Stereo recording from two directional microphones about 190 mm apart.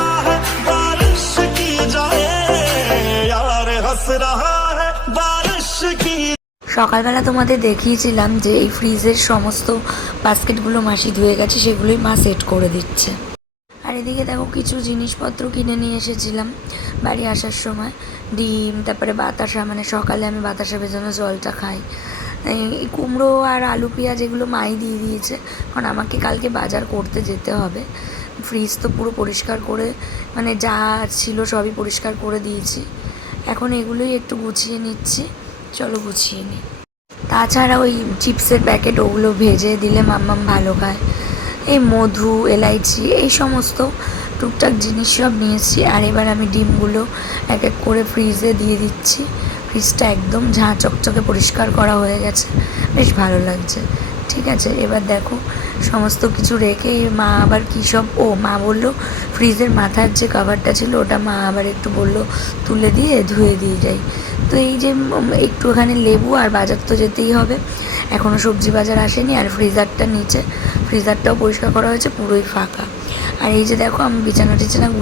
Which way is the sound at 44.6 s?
20° left (ahead or behind).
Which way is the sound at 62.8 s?
20° left (ahead or behind).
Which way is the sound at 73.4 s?
20° left (ahead or behind).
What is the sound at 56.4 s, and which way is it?
Speech, 20° left (ahead or behind).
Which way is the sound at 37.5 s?
15° left (ahead or behind).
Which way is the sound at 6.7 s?
15° left (ahead or behind).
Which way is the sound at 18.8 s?
20° left (ahead or behind).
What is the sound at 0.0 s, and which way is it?
Music, centre (ahead or behind).